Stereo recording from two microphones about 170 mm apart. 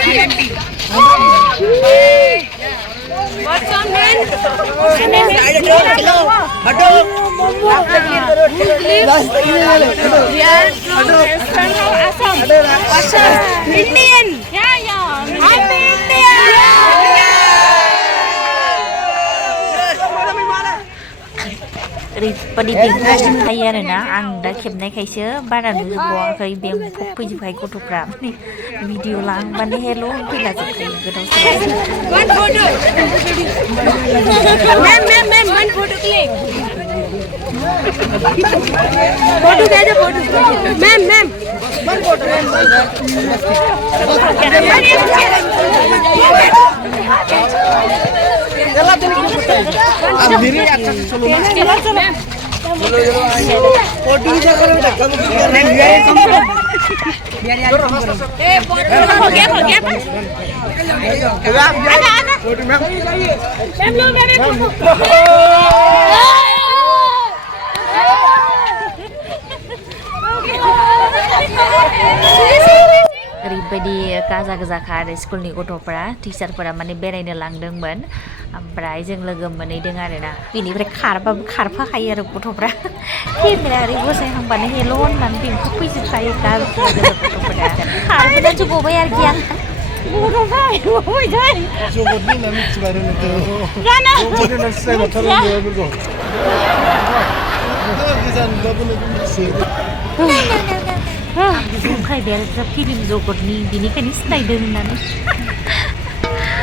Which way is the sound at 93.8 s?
Centre (ahead or behind).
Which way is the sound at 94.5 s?
20° right (ahead or behind).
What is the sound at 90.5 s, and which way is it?
Speech, 15° right (ahead or behind).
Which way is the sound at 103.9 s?
10° right (ahead or behind).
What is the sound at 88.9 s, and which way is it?
Speech, 5° left (ahead or behind).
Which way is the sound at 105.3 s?
Centre (ahead or behind).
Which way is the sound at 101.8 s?
15° right (ahead or behind).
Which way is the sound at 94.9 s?
Centre (ahead or behind).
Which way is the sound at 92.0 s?
10° left (ahead or behind).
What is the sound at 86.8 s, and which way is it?
Speech, 15° right (ahead or behind).